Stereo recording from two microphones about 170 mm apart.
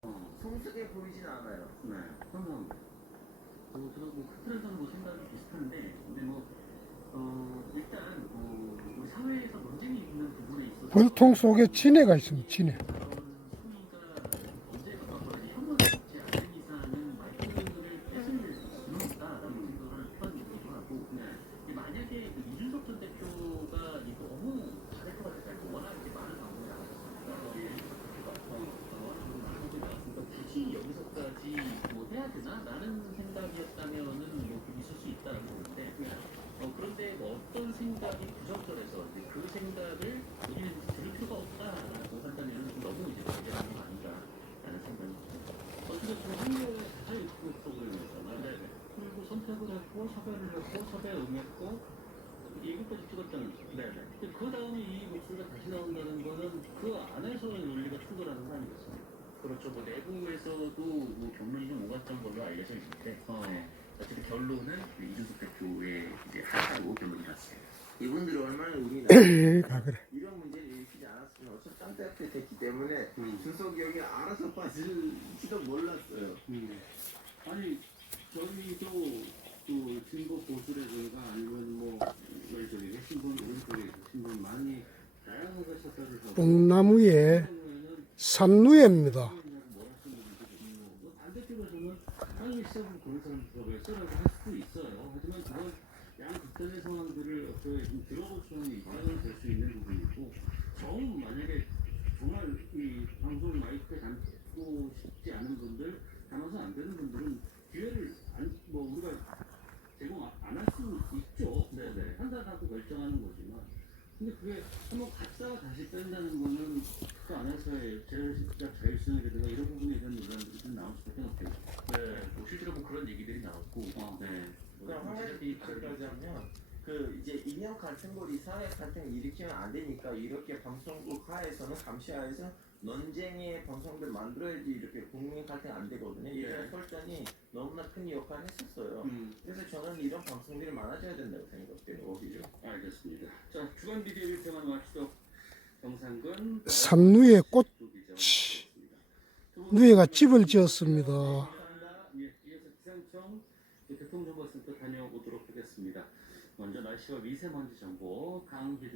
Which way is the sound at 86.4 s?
5° left (ahead or behind).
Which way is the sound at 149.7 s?
Centre (ahead or behind).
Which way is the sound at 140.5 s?
35° right (ahead or behind).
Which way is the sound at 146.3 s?
5° left (ahead or behind).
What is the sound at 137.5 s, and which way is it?
Speech, 35° right (ahead or behind).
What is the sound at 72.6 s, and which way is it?
Speech, 40° right (ahead or behind).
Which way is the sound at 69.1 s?
10° left (ahead or behind).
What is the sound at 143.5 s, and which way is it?
Speech, 35° right (ahead or behind).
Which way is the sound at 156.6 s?
40° right (ahead or behind).